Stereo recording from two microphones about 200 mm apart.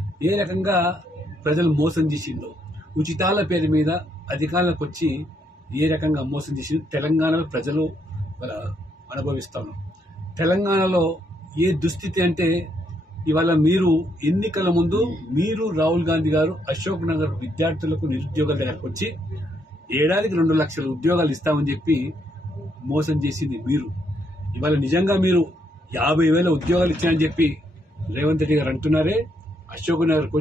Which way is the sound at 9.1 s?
15° right (ahead or behind).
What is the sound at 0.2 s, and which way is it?
Speech, 15° right (ahead or behind).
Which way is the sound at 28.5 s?
10° right (ahead or behind).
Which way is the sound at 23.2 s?
15° right (ahead or behind).